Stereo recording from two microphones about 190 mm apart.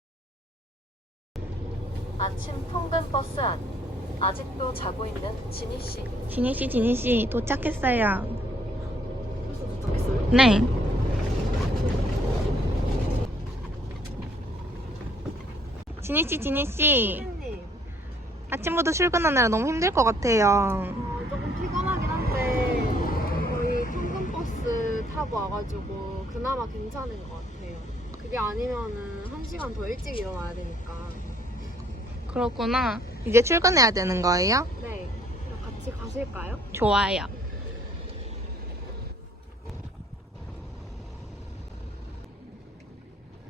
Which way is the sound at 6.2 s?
10° right (ahead or behind).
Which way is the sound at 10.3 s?
5° right (ahead or behind).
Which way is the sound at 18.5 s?
15° right (ahead or behind).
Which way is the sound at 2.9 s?
25° left (ahead or behind).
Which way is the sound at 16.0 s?
10° right (ahead or behind).